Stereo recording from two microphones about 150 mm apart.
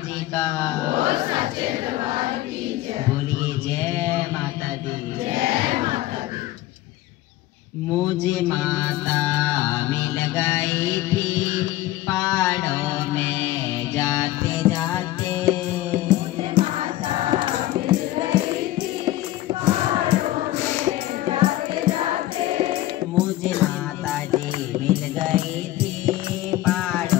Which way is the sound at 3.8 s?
15° left (ahead or behind).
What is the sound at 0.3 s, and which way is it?
Mantra, 15° left (ahead or behind).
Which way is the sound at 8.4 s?
20° left (ahead or behind).